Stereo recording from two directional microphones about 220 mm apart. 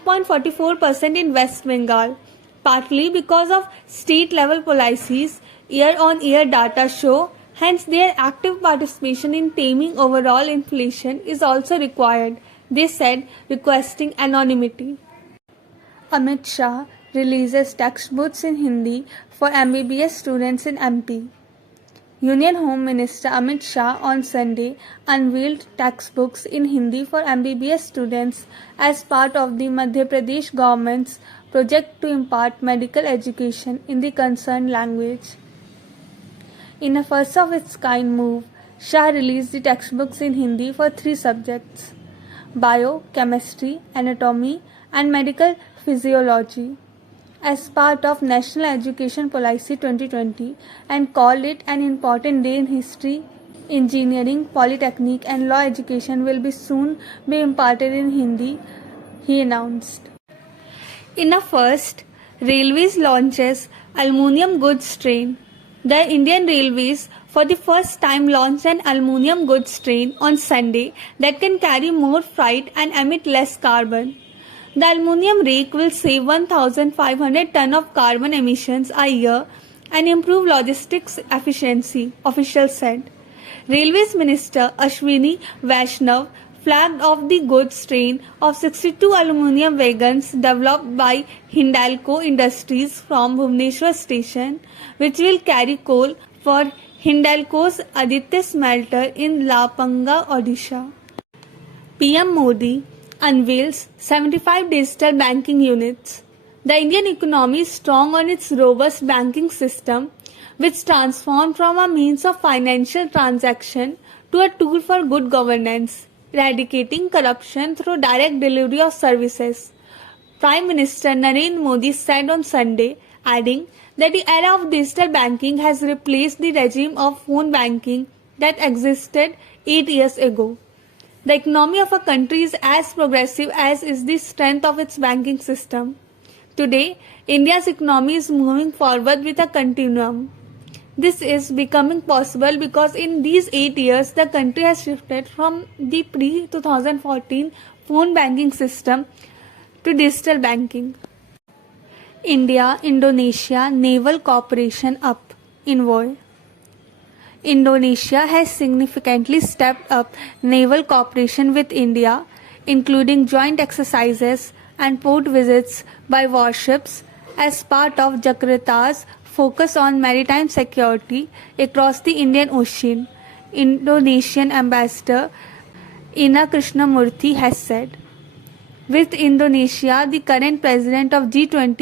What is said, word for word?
zero point four four percent in West Bengal, partly because of state-level policies. Year-on-year data show, hence their active participation in taming overall inflation is also required, they said, requesting anonymity. Amit Shah releases textbooks in Hindi for M B B S students in M P. Union Home Minister Amit Shah on Sunday unveiled textbooks in Hindi for M B B S students as part of the Madhya Pradesh government's project to impart medical education in the concerned language. In a first-of-its-kind move, Shah released the textbooks in Hindi for three subjects: bio, chemistry, anatomy, and medical physiology, as part of National Education Policy twenty twenty, and called it an important day in history. Engineering, polytechnic, and law education will be soon be imparted in Hindi, he announced. In a first, Railways launches aluminium goods train. The Indian Railways for the first time launched an aluminium goods train on Sunday that can carry more freight and emit less carbon. The aluminium rake will save one thousand five hundred tons of carbon emissions a year and improve logistics efficiency, officials said. Railways Minister Ashwini Vaishnav flagged off the goods train of sixty-two aluminium wagons developed by Hindalco Industries from Bhubaneswar station, which will carry coal for Hindalco's Aditya smelter in Lapanga, Odisha. P M Modi unveils seventy-five digital banking units. The Indian economy is strong on its robust banking system, which transformed from a means of financial transaction to a tool for good governance, eradicating corruption through direct delivery of services, Prime Minister Narendra Modi said on Sunday, adding that the era of digital banking has replaced the regime of phone banking that existed eight years ago. The economy of a country is as progressive as is the strength of its banking system. Today, India's economy is moving forward with a continuum. This is becoming possible because in these eight years, the country has shifted from the pre twenty fourteen phone banking system to digital banking. India-Indonesia naval cooperation up, envoy. Indonesia has significantly stepped up naval cooperation with India, including joint exercises and port visits by warships as part of Jakarta's focus on maritime security across the Indian Ocean, Indonesian Ambassador Ina Krishnamurthy has said. With Indonesia, the current president of G twenty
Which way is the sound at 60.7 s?
30° right (ahead or behind).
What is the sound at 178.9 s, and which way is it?
A woman's voice, 35° right (ahead or behind).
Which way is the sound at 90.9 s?
30° right (ahead or behind).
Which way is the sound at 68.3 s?
30° right (ahead or behind).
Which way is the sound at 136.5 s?
30° right (ahead or behind).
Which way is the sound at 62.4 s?
35° right (ahead or behind).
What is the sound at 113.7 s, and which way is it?
A woman's voice, 30° right (ahead or behind).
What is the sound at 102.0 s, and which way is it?
A woman's voice, 30° right (ahead or behind).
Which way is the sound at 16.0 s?
20° right (ahead or behind).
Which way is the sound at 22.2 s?
15° right (ahead or behind).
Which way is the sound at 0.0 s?
25° right (ahead or behind).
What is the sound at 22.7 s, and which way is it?
A woman's voice, 15° right (ahead or behind).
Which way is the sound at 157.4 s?
40° right (ahead or behind).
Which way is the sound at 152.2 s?
30° right (ahead or behind).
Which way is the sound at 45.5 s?
20° right (ahead or behind).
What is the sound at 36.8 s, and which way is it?
A woman's voice, 20° right (ahead or behind).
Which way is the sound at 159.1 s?
40° right (ahead or behind).